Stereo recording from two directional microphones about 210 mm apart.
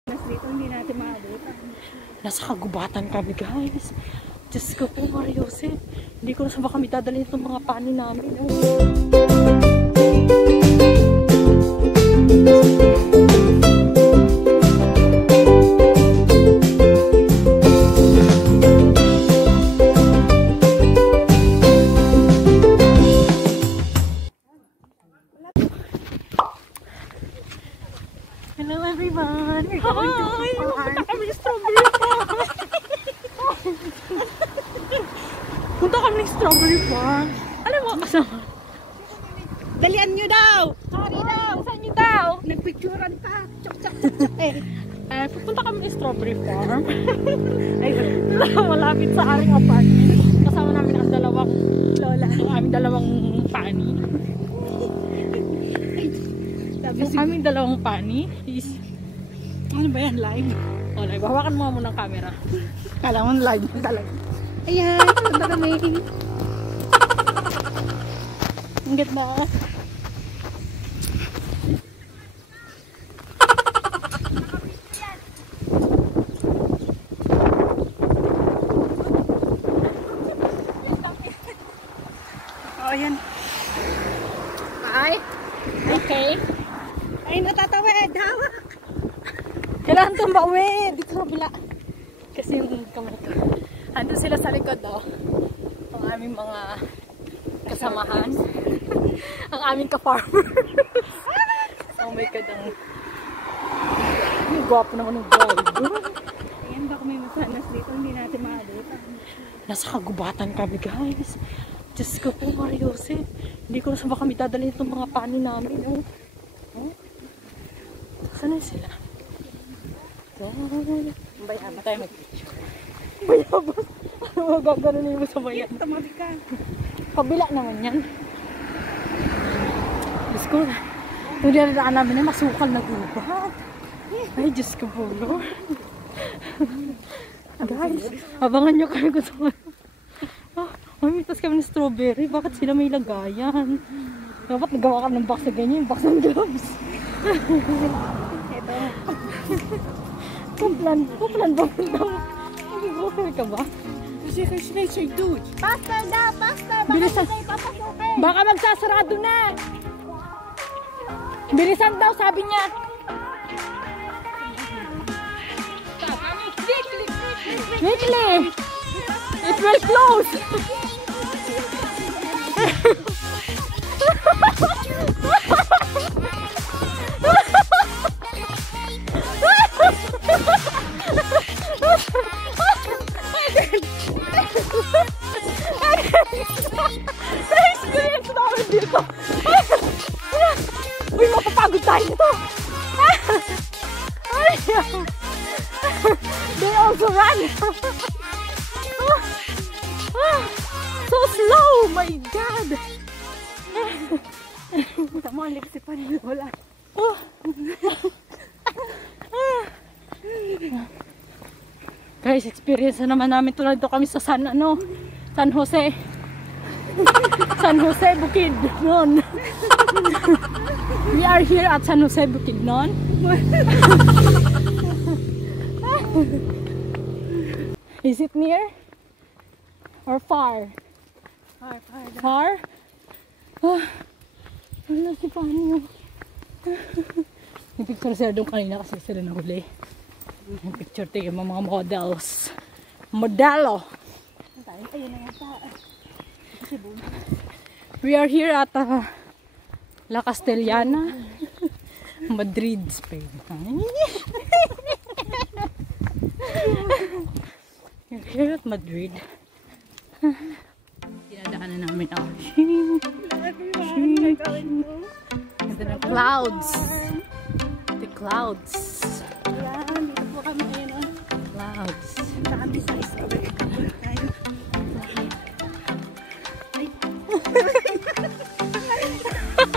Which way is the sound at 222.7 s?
Centre (ahead or behind).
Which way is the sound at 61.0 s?
10° left (ahead or behind).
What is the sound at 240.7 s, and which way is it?
Speech, 5° right (ahead or behind).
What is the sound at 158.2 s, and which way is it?
Speech, 25° left (ahead or behind).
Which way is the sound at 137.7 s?
10° left (ahead or behind).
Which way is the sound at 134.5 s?
5° left (ahead or behind).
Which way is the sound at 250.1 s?
Centre (ahead or behind).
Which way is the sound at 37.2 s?
30° right (ahead or behind).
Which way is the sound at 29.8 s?
5° left (ahead or behind).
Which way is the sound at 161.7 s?
25° left (ahead or behind).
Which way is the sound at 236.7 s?
35° right (ahead or behind).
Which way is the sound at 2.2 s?
Centre (ahead or behind).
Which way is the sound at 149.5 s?
10° right (ahead or behind).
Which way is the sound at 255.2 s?
5° left (ahead or behind).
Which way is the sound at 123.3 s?
10° right (ahead or behind).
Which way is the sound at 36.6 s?
45° right (ahead or behind).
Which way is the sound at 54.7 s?
15° left (ahead or behind).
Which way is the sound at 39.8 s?
35° right (ahead or behind).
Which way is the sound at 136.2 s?
5° left (ahead or behind).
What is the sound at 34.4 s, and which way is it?
Vehicle, 30° right (ahead or behind).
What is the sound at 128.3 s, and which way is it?
Vehicle, 35° left (ahead or behind).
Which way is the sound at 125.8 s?
45° right (ahead or behind).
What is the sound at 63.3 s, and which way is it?
Speech, 20° right (ahead or behind).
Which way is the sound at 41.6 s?
5° left (ahead or behind).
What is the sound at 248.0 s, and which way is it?
Speech, centre (ahead or behind).